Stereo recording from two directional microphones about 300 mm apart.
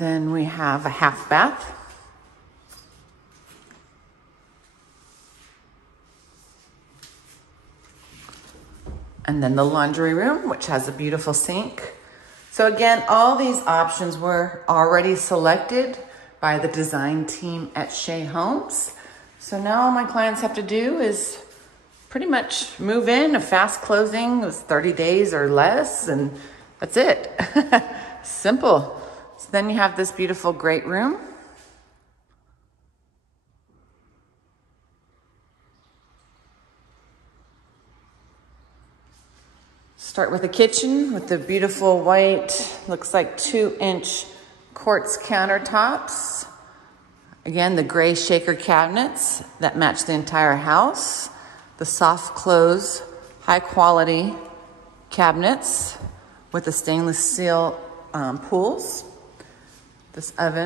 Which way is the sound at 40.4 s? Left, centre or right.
Centre.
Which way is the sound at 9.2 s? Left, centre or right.
Centre.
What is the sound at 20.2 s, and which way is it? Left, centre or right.
A woman's voice, centre.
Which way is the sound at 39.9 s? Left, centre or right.
Centre.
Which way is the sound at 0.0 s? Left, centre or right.
Centre.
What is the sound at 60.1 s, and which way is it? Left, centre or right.
A woman's voice, centre.